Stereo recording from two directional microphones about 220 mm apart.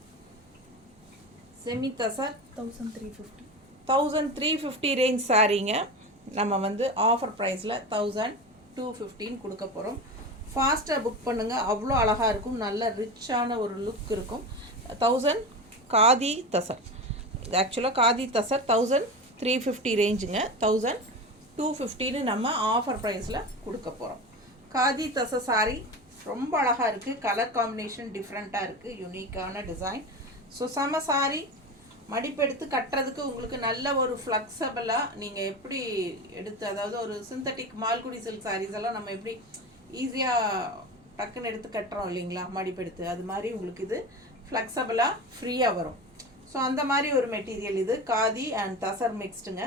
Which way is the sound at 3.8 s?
25° right (ahead or behind).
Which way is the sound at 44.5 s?
15° right (ahead or behind).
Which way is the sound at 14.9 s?
25° right (ahead or behind).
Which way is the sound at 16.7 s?
30° right (ahead or behind).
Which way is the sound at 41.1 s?
15° right (ahead or behind).